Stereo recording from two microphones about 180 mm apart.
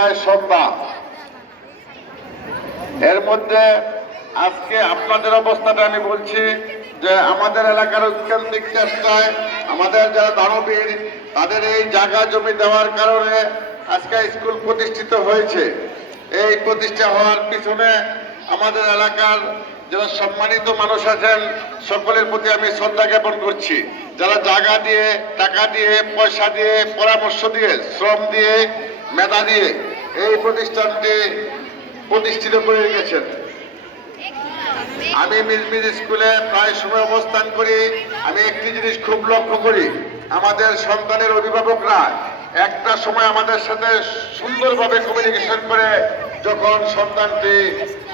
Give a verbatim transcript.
সন্ধ্যা এর মধ্যে আজকে আপনাদের অবস্থাটা আমি বলছি যে আমাদের এলাকার ঐকান্তিক চেষ্টায় আমাদের যারা দানবীর তাদের এই জায়গা জমি দেওয়ার কারণে আজকে স্কুল প্রতিষ্ঠিত হয়েছে। এই প্রতিষ্ঠা হওয়ার পিছনে আমাদের এলাকার যারা সম্মানিত মানুষ আছেন সকলের প্রতি আমি শ্রদ্ধা জ্ঞাপন করছি। যারা জায়গা দিয়ে, টাকা দিয়ে, পয়সা দিয়ে, পরামর্শ দিয়ে, শ্রম দিয়ে, মেধা দিয়ে এই প্রতিষ্ঠানটি প্রতিষ্ঠিত করে গেছেন। আমি মিরমির স্কুলে প্রায় সময় অবস্থান করি। আমি একটি জিনিস খুব লক্ষ্য করি, আমাদের সন্তানের অভিভাবকরা একটা সময় আমাদের সাথে সুন্দরভাবে কমিউনিকেশন করে যখন সন্তানটি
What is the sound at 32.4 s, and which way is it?
A man's voice, 30° right (ahead or behind).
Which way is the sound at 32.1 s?
30° right (ahead or behind).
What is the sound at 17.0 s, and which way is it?
A man's voice, 30° right (ahead or behind).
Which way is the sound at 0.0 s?
50° left (ahead or behind).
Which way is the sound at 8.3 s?
25° right (ahead or behind).